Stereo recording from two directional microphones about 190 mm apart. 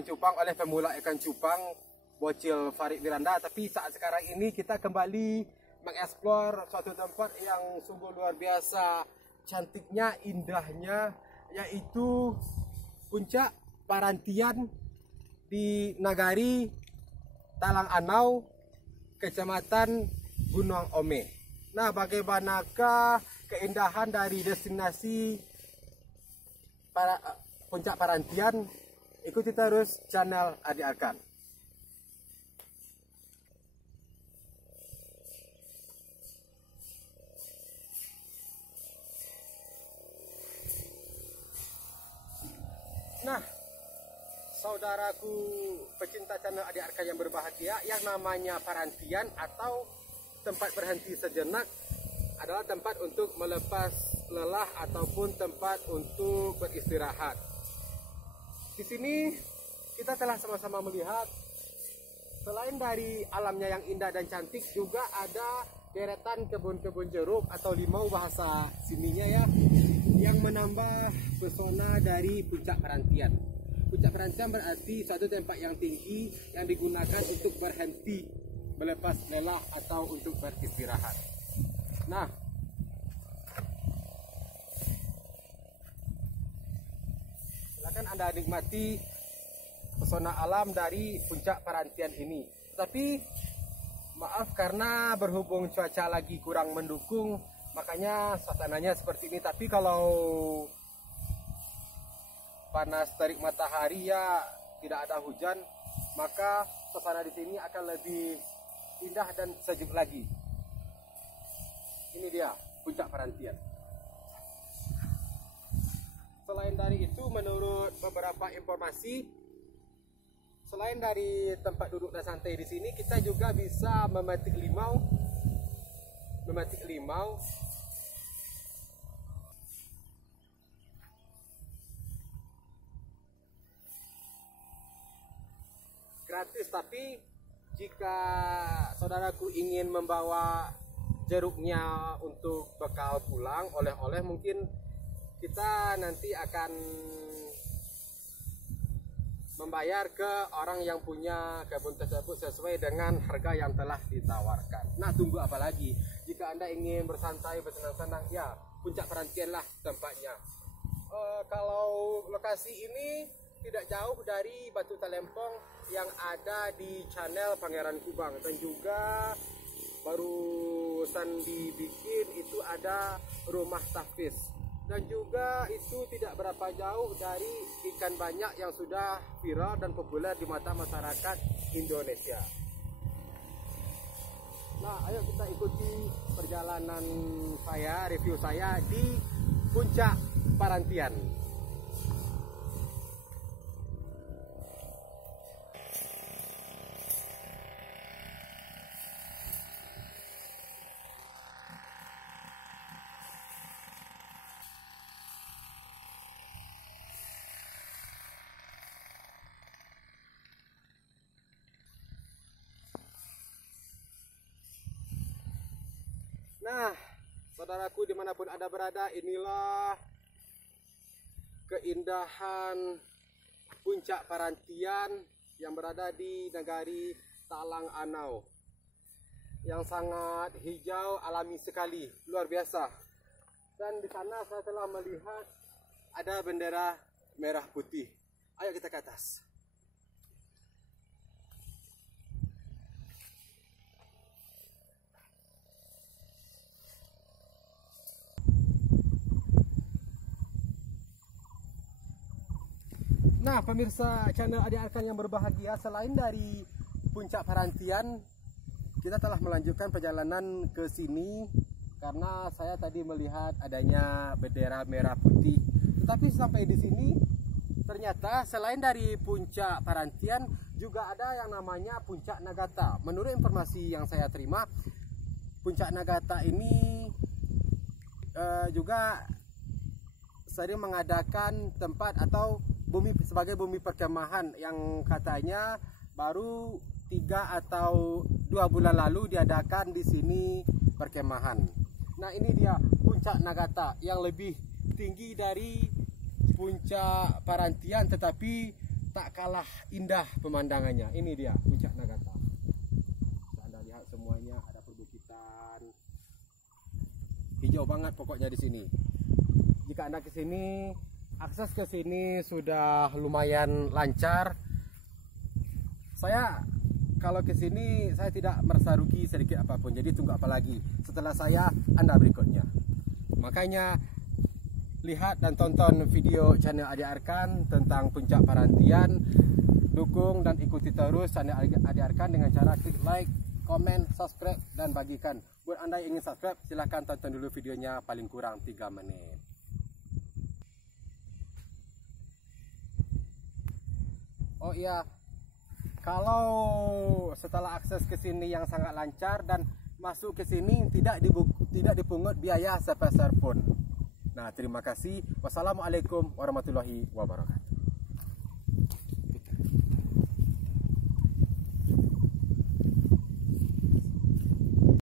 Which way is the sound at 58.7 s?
5° right (ahead or behind).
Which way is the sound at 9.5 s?
20° left (ahead or behind).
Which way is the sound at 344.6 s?
20° left (ahead or behind).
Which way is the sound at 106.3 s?
10° right (ahead or behind).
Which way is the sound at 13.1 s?
50° right (ahead or behind).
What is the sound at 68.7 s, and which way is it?
Speech, 30° right (ahead or behind).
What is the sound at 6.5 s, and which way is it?
Speech, 45° left (ahead or behind).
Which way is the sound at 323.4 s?
35° left (ahead or behind).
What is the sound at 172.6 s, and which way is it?
Speech, 10° right (ahead or behind).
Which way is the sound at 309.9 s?
15° left (ahead or behind).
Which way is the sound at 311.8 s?
35° right (ahead or behind).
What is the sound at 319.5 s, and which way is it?
A man's voice, 10° left (ahead or behind).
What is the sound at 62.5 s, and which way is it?
Speech, 10° right (ahead or behind).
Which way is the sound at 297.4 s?
40° left (ahead or behind).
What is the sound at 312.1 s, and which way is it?
Speech, 50° right (ahead or behind).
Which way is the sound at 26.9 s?
15° left (ahead or behind).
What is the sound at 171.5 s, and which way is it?
Music, 50° right (ahead or behind).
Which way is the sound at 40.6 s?
50° left (ahead or behind).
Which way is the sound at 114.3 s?
Centre (ahead or behind).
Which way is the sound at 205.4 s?
30° left (ahead or behind).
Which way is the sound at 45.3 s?
10° right (ahead or behind).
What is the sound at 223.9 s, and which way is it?
Speech, centre (ahead or behind).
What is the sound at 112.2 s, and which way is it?
Speech, 20° right (ahead or behind).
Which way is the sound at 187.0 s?
20° right (ahead or behind).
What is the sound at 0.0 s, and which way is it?
Speech, centre (ahead or behind).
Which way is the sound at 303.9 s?
35° left (ahead or behind).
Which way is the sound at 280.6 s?
20° left (ahead or behind).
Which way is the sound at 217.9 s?
Centre (ahead or behind).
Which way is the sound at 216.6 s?
10° right (ahead or behind).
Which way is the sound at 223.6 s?
10° right (ahead or behind).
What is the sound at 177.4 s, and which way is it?
Speech, 30° right (ahead or behind).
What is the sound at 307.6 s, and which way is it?
Speech, 35° left (ahead or behind).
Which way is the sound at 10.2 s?
10° right (ahead or behind).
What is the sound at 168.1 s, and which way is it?
Speech, 10° right (ahead or behind).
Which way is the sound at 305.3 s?
40° left (ahead or behind).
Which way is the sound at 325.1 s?
35° left (ahead or behind).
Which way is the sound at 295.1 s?
30° left (ahead or behind).